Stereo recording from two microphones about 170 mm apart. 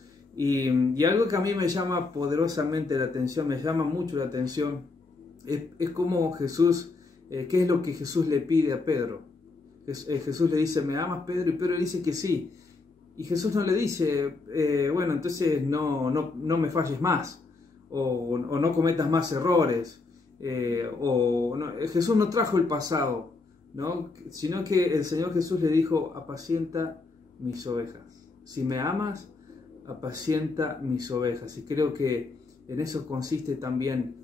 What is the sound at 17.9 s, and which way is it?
Speech, 20° right (ahead or behind).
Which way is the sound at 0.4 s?
20° right (ahead or behind).